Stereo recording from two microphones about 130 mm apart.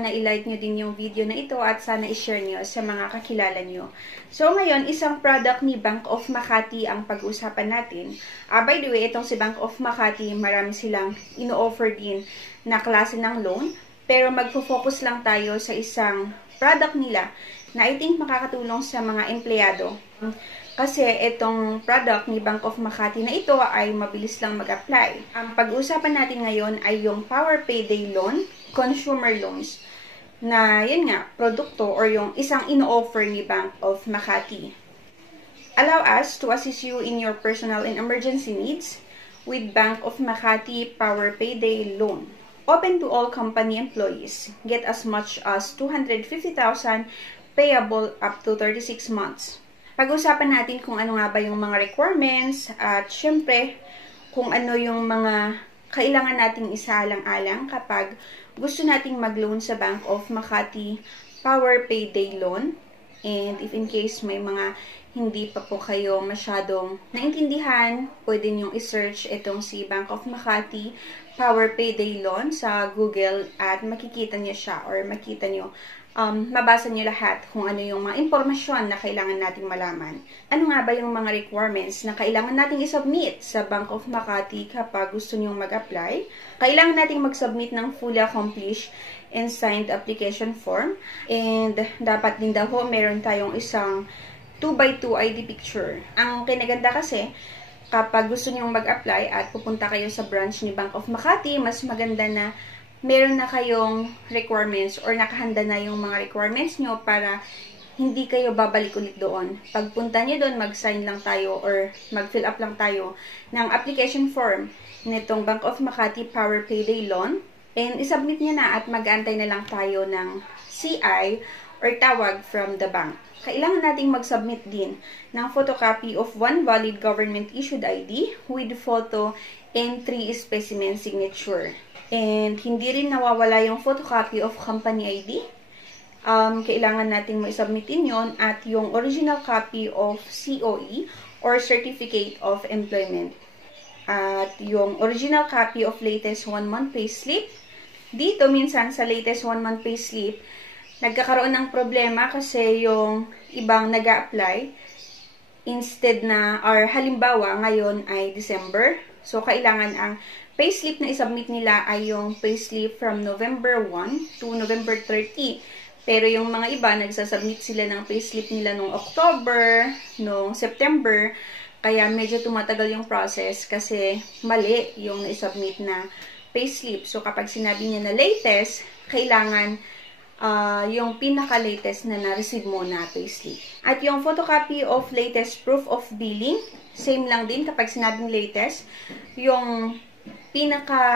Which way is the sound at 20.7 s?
25° left (ahead or behind).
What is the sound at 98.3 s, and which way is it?
A woman's voice, 30° left (ahead or behind).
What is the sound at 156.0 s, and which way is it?
Speech, 25° left (ahead or behind).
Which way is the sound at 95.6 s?
25° left (ahead or behind).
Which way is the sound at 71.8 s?
30° left (ahead or behind).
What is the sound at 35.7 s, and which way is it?
A woman's voice, 25° left (ahead or behind).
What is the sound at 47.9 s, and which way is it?
Speech, 30° left (ahead or behind).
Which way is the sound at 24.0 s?
30° left (ahead or behind).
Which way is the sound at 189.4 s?
25° left (ahead or behind).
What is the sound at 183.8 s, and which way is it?
Speech, 25° left (ahead or behind).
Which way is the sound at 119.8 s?
30° left (ahead or behind).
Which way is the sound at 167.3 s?
25° left (ahead or behind).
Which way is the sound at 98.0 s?
15° left (ahead or behind).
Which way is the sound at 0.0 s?
30° left (ahead or behind).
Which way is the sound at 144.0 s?
25° left (ahead or behind).